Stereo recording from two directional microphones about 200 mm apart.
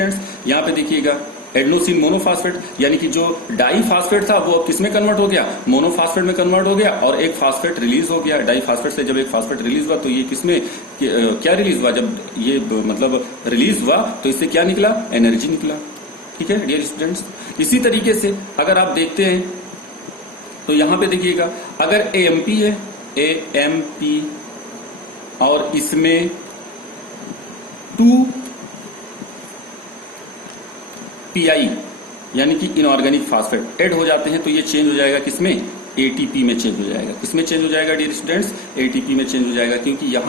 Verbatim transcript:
यहाँ पे देखिएगा एडेनोसिन मोनोफास्फेट, यानी कि जो डाईफास्फेट था वो अब किसमें कन्वर्ट हो गया, मोनोफास्फेट में कन्वर्ट हो गया और एक फास्फेट रिलीज हो गया। डाईफास्फेट से जब एक फास्फेट रिलीज हुआ तो ये किसमें क्या रिलीज हुआ, जब ये मतलब रिलीज हुआ तो इससे क्या निकला, एनर्जी निकला। ठीक है डियर स्टूडेंट्स, इसी तरीके से अगर आप देखते हैं तो यहां पे देखिएगा अगर ए एम पी है, ए एम पी और इसमें टू पी आई यानी कि इनऑर्गेनिक फास्फेट ऐड हो जाते हैं तो ये चेंज हो जाएगा किसमें, ए टी पी में चेंज हो जाएगा। किसमें चेंज हो जाएगा dear students, A T P में चेंज हो जाएगा, क्योंकि यहां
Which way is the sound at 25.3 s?
50° left (ahead or behind).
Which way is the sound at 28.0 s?
50° left (ahead or behind).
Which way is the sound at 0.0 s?
50° left (ahead or behind).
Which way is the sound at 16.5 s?
50° left (ahead or behind).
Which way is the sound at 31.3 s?
50° left (ahead or behind).